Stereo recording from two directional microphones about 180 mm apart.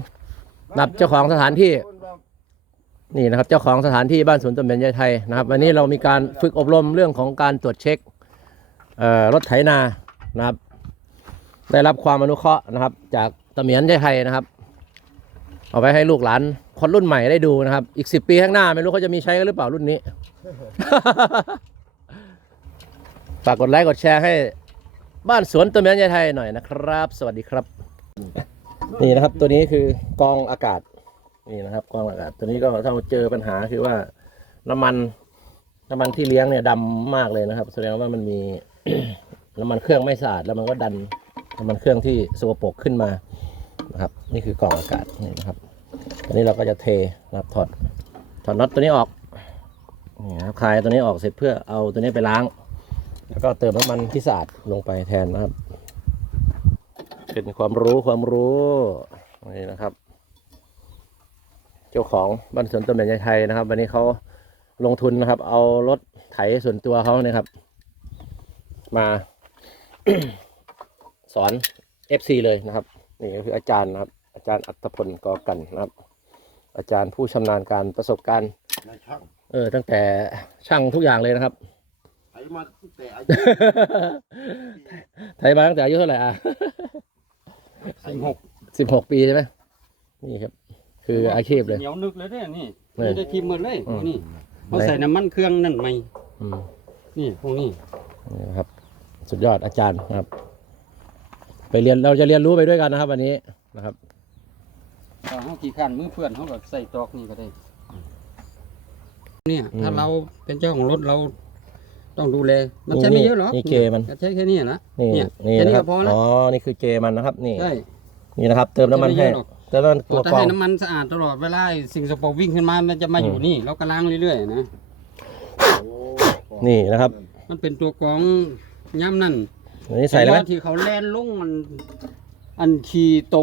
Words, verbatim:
รับเจ้าของสถานที่นี่นะครับเจ้าของสถานที่บ้านสวนต้นแบบใหญ่ไทยนะครับวันนี้เรามีการฝึกอบรมเรื่องของการตรวจเช็ครถไถนานะครับได้รับความอนุเคราะห์นะครับจากตะเหมียนใหญ่ไทยนะครับเอาไปให้ลูกหลานคนรุ่นใหม่ได้ดูนะครับอีกสิบปีข้างหน้าไม่รู้เขาจะมีใช้กันหรือเปล่ารุ่นนี้ ฝากกดไลค์กดแชร์ให้บ้านสวนต้นแบบใหญ่ไทยหน่อยนะครับสวัสดีครับนี่นะครับตัวนี้คือกองอากาศนี่นะครับกองอากาศตัวนี้ก็ถ้าเจอปัญหาคือว่าน้ำมันน้ำมันที่เลี้ยงเนี่ยดำมากเลยนะครับแสดงว่ามันมี น้ำมันเครื่องไม่สะอาดแล้วมันก็ดันน้ำมันเครื่องที่สกปรกขึ้นมานะครับนี่คือกองอากาศนี่นะครับอันนี้เราก็จะเทนะครับถอดถอดน็อตตัวนี้ออกนี่ครับคลายตัวนี้ออกเสร็จเพื่อเอาตัวนี้ไปล้างแล้วก็เติมน้ำมันที่สะอาดลงไปแทนนะครับเป็นความรู้ความรู้นี่นะครับเจ้าของบ้านสวนต้นแบบใหญ่ไทยนะครับวันนี้เขาลงทุนนะครับเอารถไถส่วนตัวเขาเนี่ยครับมา สอน เอฟ ซี เลยนะครับนี่ก็คืออาจารย์นะครับอาจารย์อัตพลกอกันนะครับอาจารย์ผู้ชำนาญการประสบการณ์เออตั้งแต่ช่างทุกอย่างเลยนะครับไถมาตั้งแต่อายุไถมาตั้งแต่อายุเท่าไหร่อ่ะสิบหกสิบหกปีใช่ไหมนี่ครับคืออาชีพเลยเหนียวนึกเลยเนี่ยนี่นี่ได้ทีมหมดเลยนี่เขาใส่น้ำมันเครื่องนั่นไหมนี่พวกนี้นี่ครับสุดยอดอาจารย์นะครับไปเรียนเราจะเรียนรู้ไปด้วยกันนะครับวันนี้นะครับเขากี่ขั้นมือเพื่อนเขาก็ใส่ตอกนี่ก็ได้เนี่ยถ้าเราเป็นเจ้าของรถเราต้องดูแลมันใช้ไม่เยอะหรอกนี่เกมันใช้แค่นี้นะนี่นี่นะครับอ๋อนี่คือเกมันนะครับนี่ใช่นี่นะครับเติมน้ำมันให้เติมน้ำมันตัวกรองให้น้ำมันสะอาดตลอดเวลาสิ่งสกปรกวิ่งขึ้นมามันจะมาอยู่นี่เราก็ล้างเรื่อยๆนะนี่นะครับมันเป็นตัวกรองย่ำนั่นนี่ใส่แล้วที่เขาแล่นลุ่งมันอันขี่ตรง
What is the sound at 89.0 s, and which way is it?
Speech, 20° left (ahead or behind).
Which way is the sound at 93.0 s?
25° left (ahead or behind).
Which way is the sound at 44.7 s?
35° left (ahead or behind).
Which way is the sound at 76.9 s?
20° left (ahead or behind).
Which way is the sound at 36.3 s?
15° left (ahead or behind).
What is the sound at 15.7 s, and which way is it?
Speech, 5° left (ahead or behind).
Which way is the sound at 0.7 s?
10° left (ahead or behind).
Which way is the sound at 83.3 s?
90° left.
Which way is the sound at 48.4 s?
Centre (ahead or behind).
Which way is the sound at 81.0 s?
90° left.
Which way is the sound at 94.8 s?
50° left (ahead or behind).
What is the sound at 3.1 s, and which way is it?
Speech, 5° left (ahead or behind).